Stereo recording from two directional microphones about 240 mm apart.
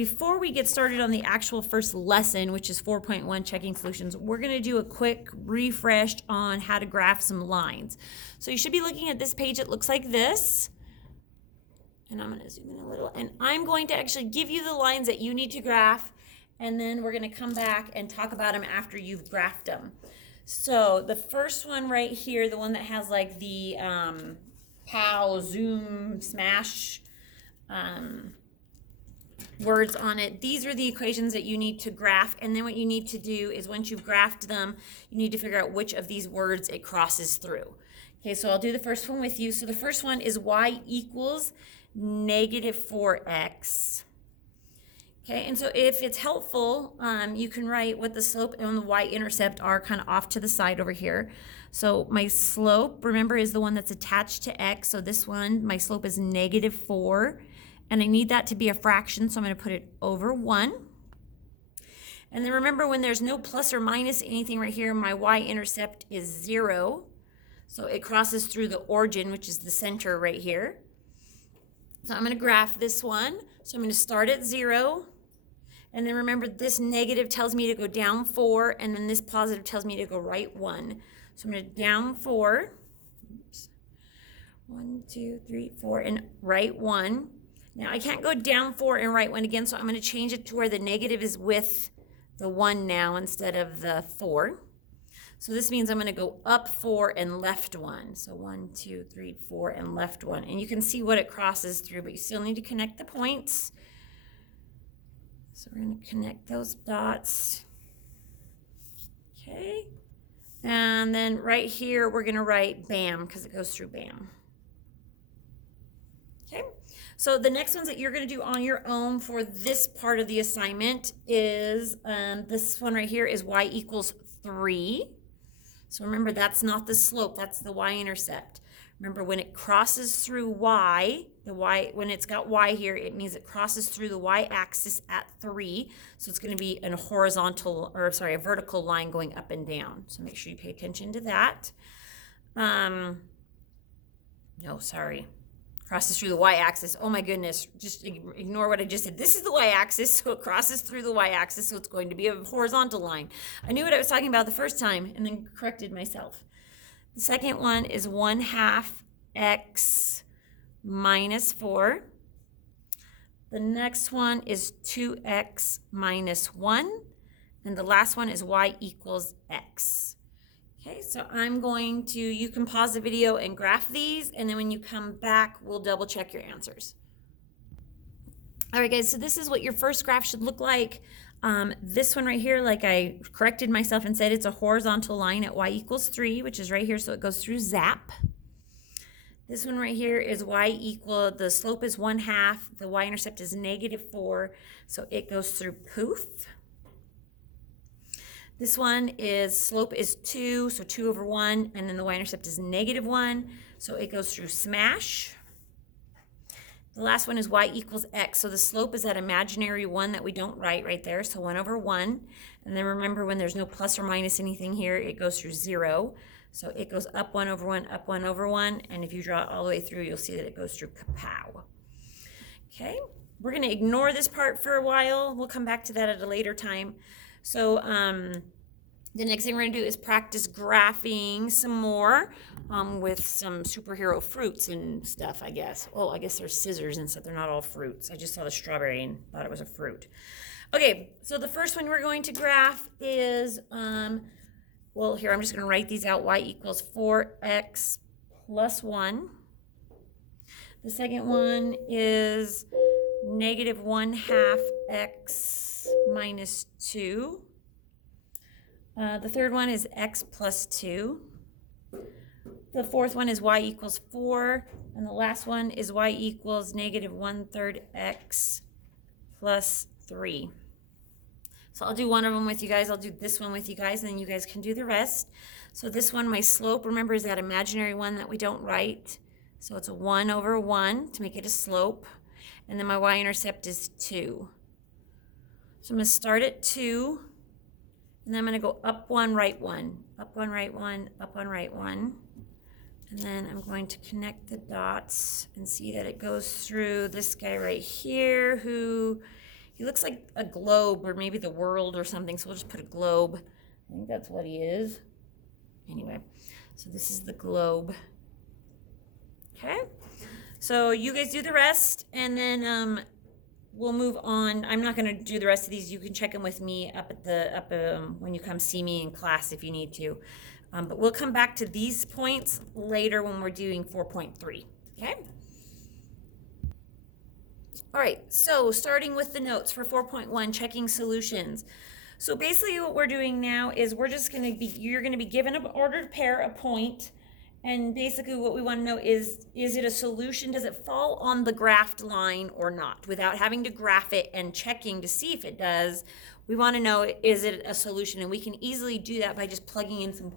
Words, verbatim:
Before we get started on the actual first lesson, which is four point one checking solutions, we're going to do a quick refresh on how to graph some lines. So you should be looking at this page. It looks like this. And I'm going to zoom in a little. And I'm going to actually give you the lines that you need to graph. And then we're going to come back and talk about them after you've graphed them. So the first one right here, the one that has like the um, pow, zoom, smash, um, words on it. These are the equations that you need to graph, and then what you need to do is once you've graphed them, you need to figure out which of these words it crosses through. Okay, so I'll do the first one with you. So the first one is y equals negative four x. Okay, and so if it's helpful, um, you can write what the slope and the y-intercept are kind of off to the side over here. So my slope, remember, is the one that's attached to x. So this one, my slope is negative four. And I need that to be a fraction, so I'm going to put it over one. And then remember, when there's no plus or minus anything right here, my y-intercept is zero. So it crosses through the origin, which is the center right here. So I'm going to graph this one. So I'm going to start at zero. And then remember, this negative tells me to go down four, and then this positive tells me to go right one. So I'm going to down four. Oops. One, two, three, four, and right one. Now I can't go down four and right one again, so I'm going to change it to where the negative is with the one now instead of the four. So this means I'm going to go up four and left one. So one, two, three, four, and left one. And you can see what it crosses through, but you still need to connect the points. So we're going to connect those dots. Okay. And then right here, we're going to write BAM because it goes through BAM. Okay. So the next ones that you're going to do on your own for this part of the assignment is um, this one right here is y equals three. So remember, that's not the slope, that's the y-intercept. Remember, when it crosses through y, the y, when it's got y here, it means it crosses through the y-axis at three. So it's going to be a horizontal, or sorry, a vertical line going up and down. So make sure you pay attention to that. Um, no, sorry. Crosses through the y-axis. Oh my goodness, just ignore what I just said. This is the y-axis, so it crosses through the y-axis, so it's going to be a horizontal line. I knew what I was talking about the first time and then corrected myself. The second one is one half x minus four. The next one is two x minus one. And the last one is y equals x. Okay, so I'm going to, you can pause the video and graph these, and then when you come back, we'll double check your answers. All right, guys, so this is what your first graph should look like. Um, this one right here, like I corrected myself and said it's a horizontal line at y equals three, which is right here, so it goes through zap. This one right here is y equal, the slope is one half, the y-intercept is negative four, so it goes through poof. This one is slope is two, so two over one, and then the y-intercept is negative one, so it goes through smash. The last one is y equals x, so the slope is that imaginary one that we don't write right there, so one over one. And then remember, when there's no plus or minus anything here, it goes through zero. So it goes up one over one, up one over one, and if you draw it all the way through, you'll see that it goes through kapow. Okay, we're gonna ignore this part for a while. We'll come back to that at a later time. So um, the next thing we're gonna do is practice graphing some more um, with some superhero fruits and stuff, I guess. Oh, I guess there's scissors and stuff. They're not all fruits. I just saw the strawberry and thought it was a fruit. Okay, so the first one we're going to graph is, um, well, here, I'm just gonna write these out. Y equals four x plus one. The second one is negative one half x minus two. Uh, the third one is x plus two. The fourth one is y equals four. And the last one is y equals negative one third x plus three. So I'll do one of them with you guys. I'll do this one with you guys, and then you guys can do the rest. So this one, my slope, remember, is that imaginary one that we don't write. So it's a one over one to make it a slope. And then my y-intercept is two. So I'm going to start at two. And then I'm going to go up one, right one, up one, right one, up one, right one. And then I'm going to connect the dots and see that it goes through this guy right here, who, he looks like a globe or maybe the world or something. So we'll just put a globe. I think that's what he is. Anyway, so this is the globe. Okay. So you guys do the rest, and then um, we'll move on. I'm not going to do the rest of these. You can check them with me up at the up um, when you come see me in class if you need to. Um, but we'll come back to these points later when we're doing four point three. Okay. All right. So starting with the notes for four point one, checking solutions. So basically, what we're doing now is we're just going to be. You're going to be given an ordered pair, a point. And basically what we want to know is, is it a solution? Does it fall on the graphed line or not? Without having to graph it and checking to see if it does, we want to know, is it a solution? And we can easily do that by just plugging in some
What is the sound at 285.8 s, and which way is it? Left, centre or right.
Speech, left.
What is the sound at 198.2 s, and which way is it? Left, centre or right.
A woman's voice, left.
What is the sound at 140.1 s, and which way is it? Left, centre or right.
Speech, left.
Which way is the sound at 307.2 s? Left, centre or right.
Left.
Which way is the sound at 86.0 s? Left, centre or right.
Left.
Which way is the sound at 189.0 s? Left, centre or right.
Left.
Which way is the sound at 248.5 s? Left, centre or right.
Left.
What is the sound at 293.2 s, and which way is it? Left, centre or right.
Speech, left.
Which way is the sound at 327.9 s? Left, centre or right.
Left.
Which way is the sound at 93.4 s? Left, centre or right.
Left.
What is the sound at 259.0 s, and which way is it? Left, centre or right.
Speech, left.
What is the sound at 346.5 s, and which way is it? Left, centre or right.
Speech, left.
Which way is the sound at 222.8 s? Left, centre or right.
Left.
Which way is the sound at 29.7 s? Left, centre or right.
Left.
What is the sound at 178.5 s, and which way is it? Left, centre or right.
A woman's voice, left.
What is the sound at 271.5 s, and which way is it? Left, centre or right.
Speech, left.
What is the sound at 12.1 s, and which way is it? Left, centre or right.
A woman's voice, left.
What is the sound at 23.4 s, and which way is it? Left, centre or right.
A woman's voice, left.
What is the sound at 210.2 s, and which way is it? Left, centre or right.
Speech, left.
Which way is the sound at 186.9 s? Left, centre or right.
Left.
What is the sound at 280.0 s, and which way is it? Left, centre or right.
Speech, left.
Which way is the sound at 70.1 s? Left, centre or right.
Left.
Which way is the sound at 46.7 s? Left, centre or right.
Left.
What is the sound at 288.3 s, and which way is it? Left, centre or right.
Speech, left.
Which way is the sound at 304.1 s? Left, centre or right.
Left.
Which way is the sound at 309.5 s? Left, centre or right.
Left.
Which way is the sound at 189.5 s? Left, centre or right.
Left.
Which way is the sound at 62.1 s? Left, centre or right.
Left.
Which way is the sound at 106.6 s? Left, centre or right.
Left.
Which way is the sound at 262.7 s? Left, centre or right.
Left.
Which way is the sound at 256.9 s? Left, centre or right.
Left.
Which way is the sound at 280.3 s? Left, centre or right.
Left.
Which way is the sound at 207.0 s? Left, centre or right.
Left.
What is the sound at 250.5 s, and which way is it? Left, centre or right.
Speech, left.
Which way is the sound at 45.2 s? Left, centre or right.
Left.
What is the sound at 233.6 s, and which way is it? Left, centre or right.
Speech, left.